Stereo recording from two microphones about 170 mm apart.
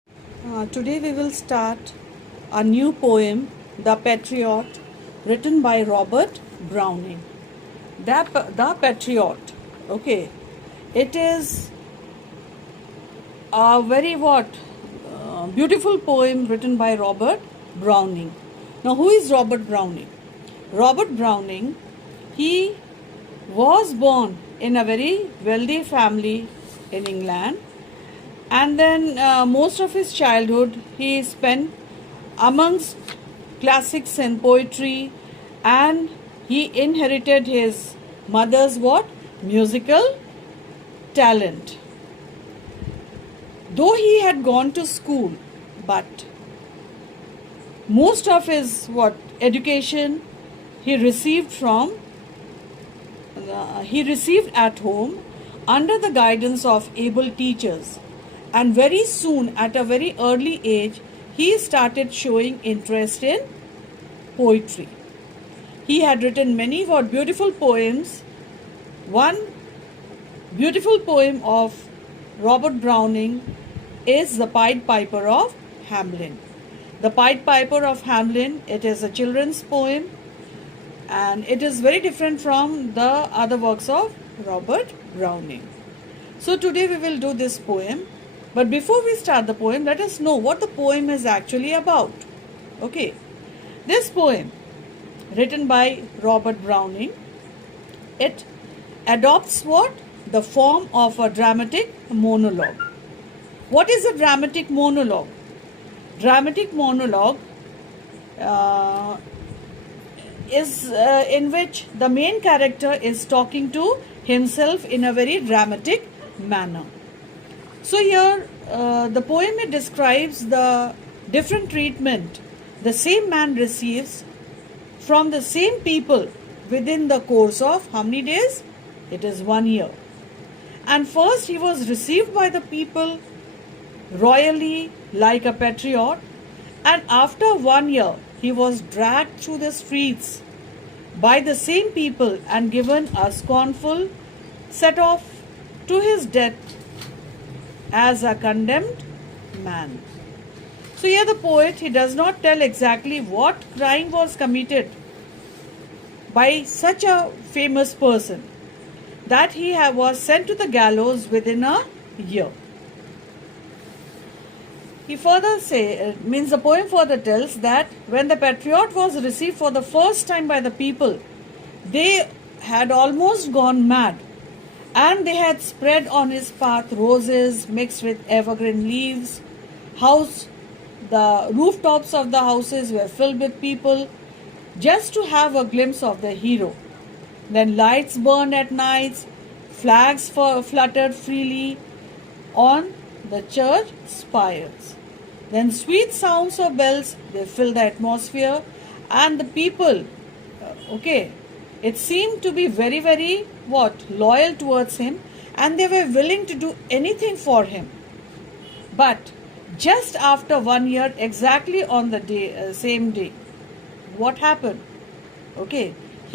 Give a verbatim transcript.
Uh, today we will start a new poem, The Patriot, written by Robert Browning. The, the Patriot, okay, it is a very what uh, beautiful poem written by Robert Browning. Now, who is Robert Browning? Robert Browning, he was born in a very wealthy family in England, and then uh, most of his childhood he spent amongst classics and poetry, and he inherited his mother's what? Musical talent. Though he had gone to school, but most of his what education he received from uh, he received at home under the guidance of able teachers, and very soon at a very early age he started showing interest in poetry. He had written many what beautiful poems. One beautiful poem of Robert Browning is The Pied Piper of Hamelin. The Pied Piper of Hamelin, it is a children's poem, and it is very different from the other works of Robert Browning. So today we will do this poem, but before we start the poem, let us know what the poem is actually about. Okay, this poem written by Robert Browning, it adopts what? The form of a dramatic monologue. What is a dramatic monologue? Dramatic monologue uh, is uh, in which the main character is talking to himself in a very dramatic manner. So here uh, the poem it describes the different treatment the same man receives from the same people within the course of how many days? It is one year. And first he was received by the people royally like a patriot, and after one year he was dragged through the streets by the same people and given a scornful set off to his death as a condemned man. So here the poet, he does not tell exactly what crime was committed by such a famous person that he have, was sent to the gallows within a year. He further say, uh, means the poem further tells that when the patriot was received for the first time by the people, they had almost gone mad, and they had spread on his path roses mixed with evergreen leaves. House, the rooftops of the houses were filled with people just to have a glimpse of the hero. Then lights burned at nights, flags for, fluttered freely on the church spires. Then sweet sounds of bells, they filled the atmosphere, and the people, uh, okay, it seemed to be very, very, what, loyal towards him, and they were willing to do anything for him. But just after one year, exactly on the day, uh, same day, what happened? Okay,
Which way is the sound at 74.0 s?
45° left (ahead or behind).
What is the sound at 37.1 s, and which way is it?
A woman's voice, 5° left (ahead or behind).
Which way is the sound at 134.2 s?
45° left (ahead or behind).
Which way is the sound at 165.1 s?
50° left (ahead or behind).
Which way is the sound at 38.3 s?
45° left (ahead or behind).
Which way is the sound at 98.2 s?
50° left (ahead or behind).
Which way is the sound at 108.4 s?
50° left (ahead or behind).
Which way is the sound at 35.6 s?
40° left (ahead or behind).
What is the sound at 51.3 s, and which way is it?
A woman's voice, 40° left (ahead or behind).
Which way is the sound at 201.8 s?
45° left (ahead or behind).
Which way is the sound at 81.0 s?
50° left (ahead or behind).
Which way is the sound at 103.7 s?
50° left (ahead or behind).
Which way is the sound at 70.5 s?
45° left (ahead or behind).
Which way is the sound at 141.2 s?
50° left (ahead or behind).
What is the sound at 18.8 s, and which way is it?
A woman's voice, 40° left (ahead or behind).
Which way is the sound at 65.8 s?
50° left (ahead or behind).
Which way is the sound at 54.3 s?
40° left (ahead or behind).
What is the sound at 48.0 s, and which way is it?
A woman's voice, 40° left (ahead or behind).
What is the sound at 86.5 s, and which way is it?
A woman's voice, 45° left (ahead or behind).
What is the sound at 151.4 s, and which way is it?
A woman's voice, 45° left (ahead or behind).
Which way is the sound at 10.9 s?
40° left (ahead or behind).